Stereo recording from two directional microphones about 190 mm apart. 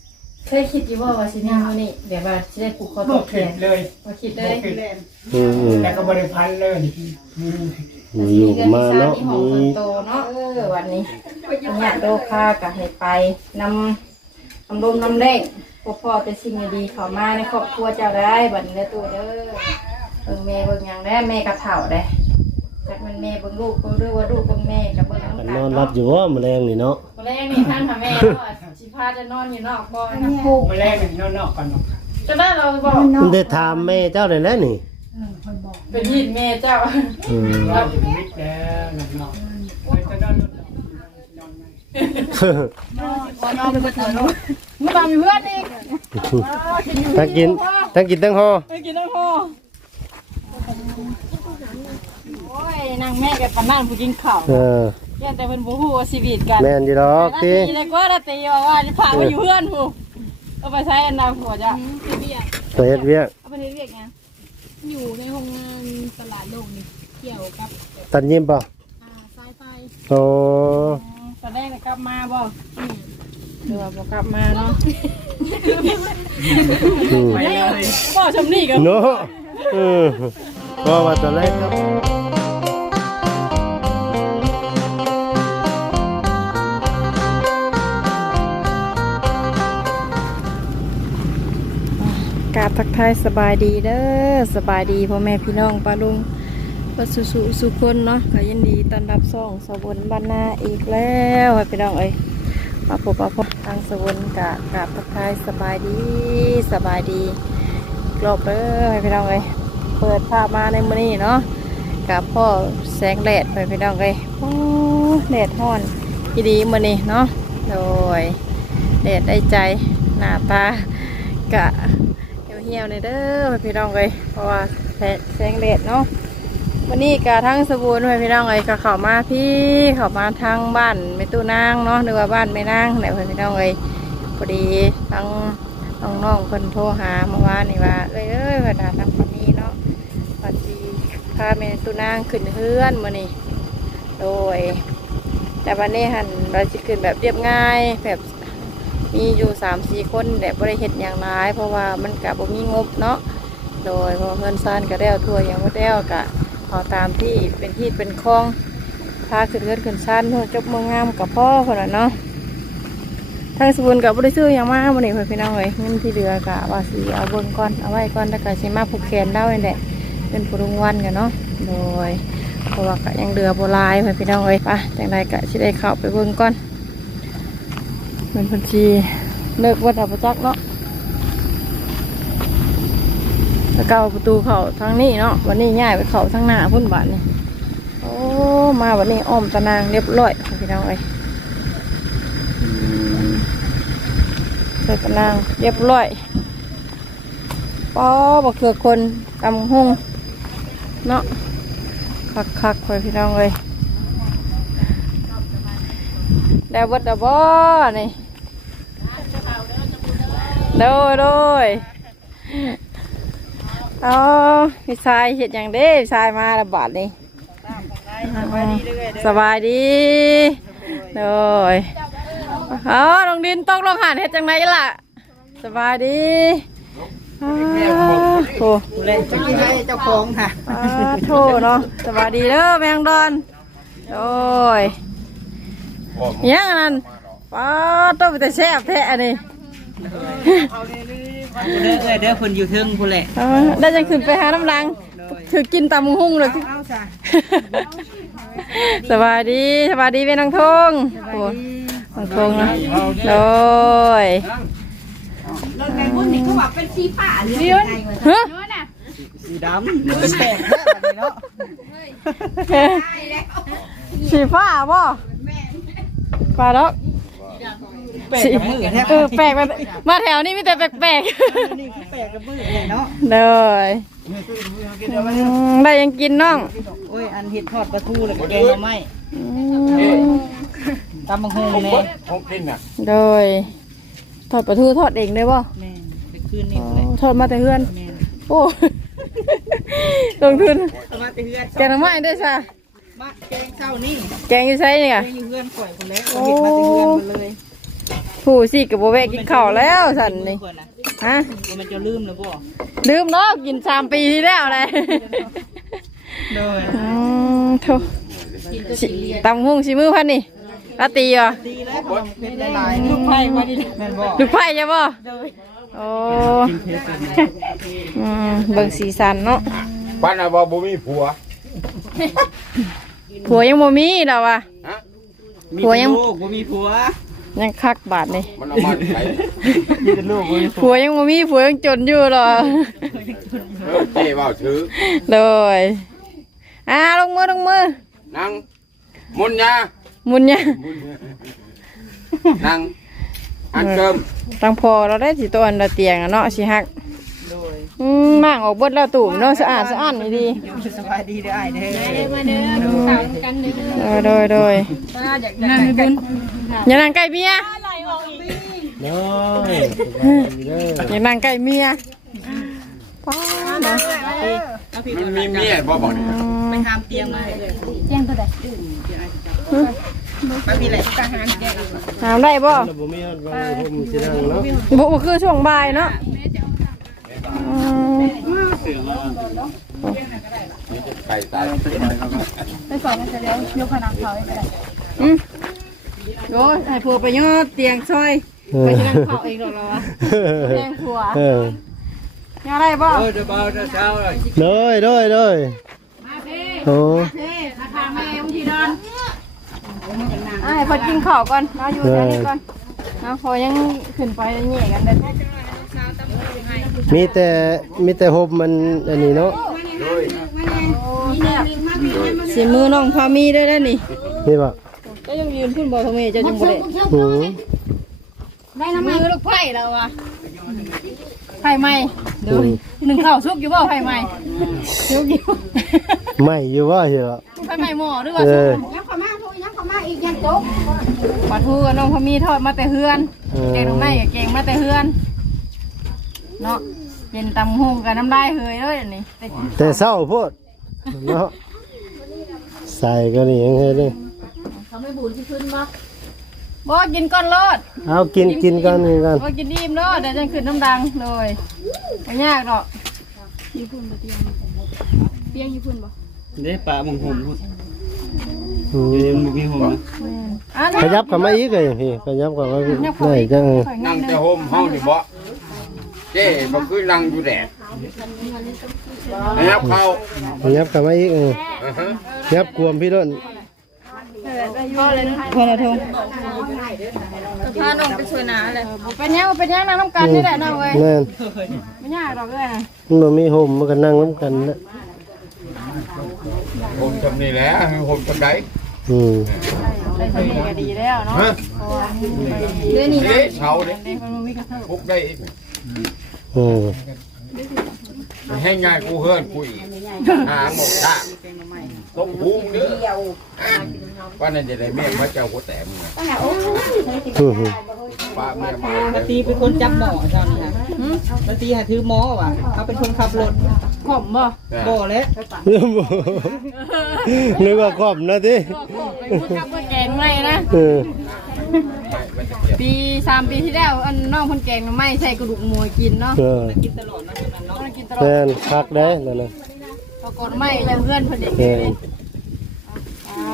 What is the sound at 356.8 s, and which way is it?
Speech, centre (ahead or behind).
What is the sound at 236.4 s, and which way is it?
Speech, 10° right (ahead or behind).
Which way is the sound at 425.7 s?
5° right (ahead or behind).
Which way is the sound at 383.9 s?
5° right (ahead or behind).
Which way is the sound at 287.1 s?
25° left (ahead or behind).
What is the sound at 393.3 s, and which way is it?
Speech, 55° right (ahead or behind).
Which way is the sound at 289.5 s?
15° left (ahead or behind).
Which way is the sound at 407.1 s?
15° right (ahead or behind).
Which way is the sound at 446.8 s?
10° left (ahead or behind).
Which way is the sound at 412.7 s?
35° right (ahead or behind).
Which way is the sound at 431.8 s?
Centre (ahead or behind).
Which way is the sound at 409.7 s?
55° left (ahead or behind).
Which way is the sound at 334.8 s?
Centre (ahead or behind).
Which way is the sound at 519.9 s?
10° left (ahead or behind).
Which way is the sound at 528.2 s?
25° right (ahead or behind).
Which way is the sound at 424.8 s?
20° right (ahead or behind).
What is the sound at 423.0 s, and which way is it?
A woman's voice, 10° left (ahead or behind).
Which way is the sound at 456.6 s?
45° right (ahead or behind).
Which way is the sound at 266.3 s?
10° left (ahead or behind).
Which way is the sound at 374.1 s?
55° left (ahead or behind).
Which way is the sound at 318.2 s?
5° right (ahead or behind).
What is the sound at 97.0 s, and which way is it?
Speech, 70° left (ahead or behind).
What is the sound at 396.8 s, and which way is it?
Speech, 15° left (ahead or behind).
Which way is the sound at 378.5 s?
50° right (ahead or behind).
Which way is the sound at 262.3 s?
Centre (ahead or behind).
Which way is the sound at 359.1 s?
35° left (ahead or behind).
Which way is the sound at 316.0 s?
5° left (ahead or behind).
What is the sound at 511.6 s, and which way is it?
Speech, 25° right (ahead or behind).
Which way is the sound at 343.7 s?
10° right (ahead or behind).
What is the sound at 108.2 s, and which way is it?
Speech, 10° right (ahead or behind).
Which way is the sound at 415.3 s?
25° right (ahead or behind).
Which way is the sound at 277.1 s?
60° right (ahead or behind).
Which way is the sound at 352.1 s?
35° left (ahead or behind).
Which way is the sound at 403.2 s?
Centre (ahead or behind).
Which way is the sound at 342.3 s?
30° left (ahead or behind).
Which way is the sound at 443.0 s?
25° right (ahead or behind).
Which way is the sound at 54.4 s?
20° right (ahead or behind).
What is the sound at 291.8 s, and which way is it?
A woman's voice, 15° right (ahead or behind).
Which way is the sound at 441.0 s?
30° right (ahead or behind).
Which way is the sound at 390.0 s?
20° right (ahead or behind).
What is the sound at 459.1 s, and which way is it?
Speech, 40° right (ahead or behind).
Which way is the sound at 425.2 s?
35° right (ahead or behind).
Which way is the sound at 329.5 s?
Centre (ahead or behind).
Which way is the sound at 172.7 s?
10° left (ahead or behind).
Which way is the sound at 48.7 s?
35° right (ahead or behind).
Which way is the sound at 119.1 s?
Centre (ahead or behind).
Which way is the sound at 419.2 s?
45° right (ahead or behind).